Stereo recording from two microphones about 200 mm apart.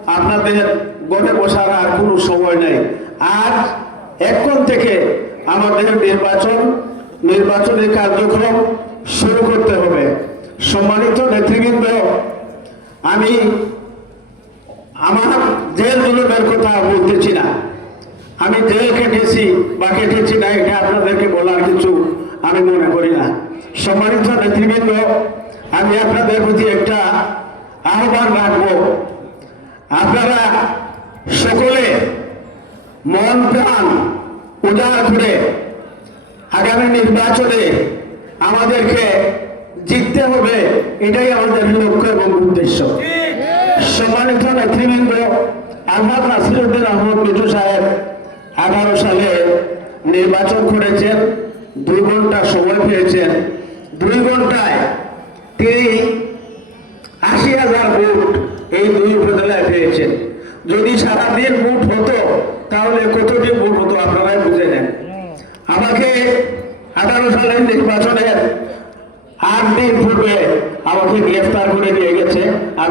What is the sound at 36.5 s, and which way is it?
A man's voice, 45° left (ahead or behind).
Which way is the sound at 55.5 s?
55° left (ahead or behind).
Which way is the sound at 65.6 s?
55° left (ahead or behind).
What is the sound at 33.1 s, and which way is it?
A man's voice, 45° left (ahead or behind).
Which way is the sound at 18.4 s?
40° left (ahead or behind).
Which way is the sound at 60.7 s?
60° left (ahead or behind).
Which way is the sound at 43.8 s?
45° left (ahead or behind).